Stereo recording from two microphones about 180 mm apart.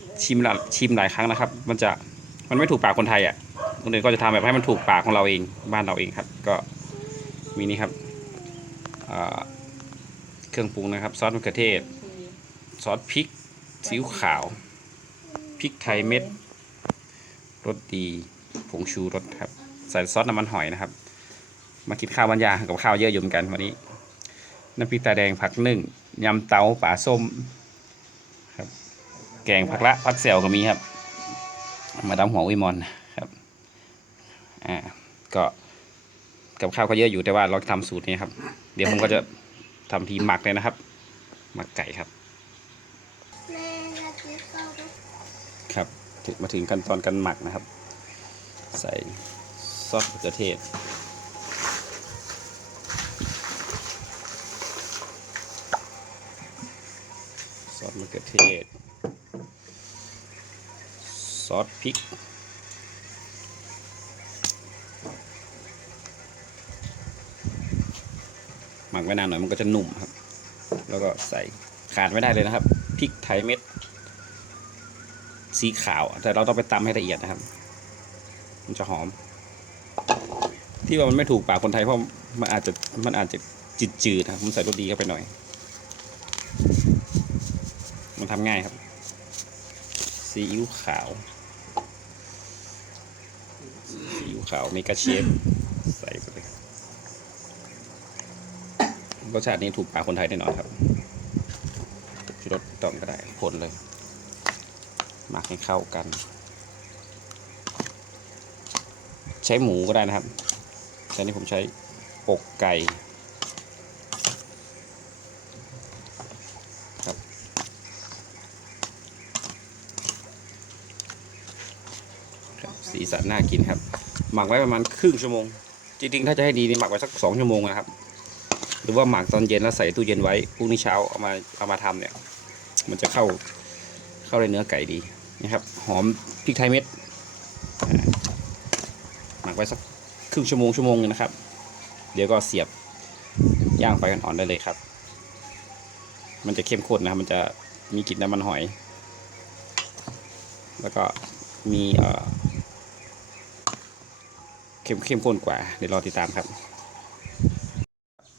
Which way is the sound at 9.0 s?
Centre (ahead or behind).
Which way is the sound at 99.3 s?
50° right (ahead or behind).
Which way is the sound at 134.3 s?
40° right (ahead or behind).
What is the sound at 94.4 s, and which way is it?
Speech, 35° right (ahead or behind).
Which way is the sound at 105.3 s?
55° right (ahead or behind).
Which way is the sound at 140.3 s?
40° right (ahead or behind).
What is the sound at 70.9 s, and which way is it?
Speech, 50° right (ahead or behind).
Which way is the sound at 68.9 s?
50° right (ahead or behind).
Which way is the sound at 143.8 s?
35° right (ahead or behind).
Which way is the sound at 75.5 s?
40° right (ahead or behind).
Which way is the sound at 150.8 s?
40° right (ahead or behind).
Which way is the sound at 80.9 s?
45° right (ahead or behind).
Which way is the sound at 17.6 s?
5° right (ahead or behind).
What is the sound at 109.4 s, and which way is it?
Speech, 50° right (ahead or behind).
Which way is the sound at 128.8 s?
45° right (ahead or behind).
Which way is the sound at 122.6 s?
50° right (ahead or behind).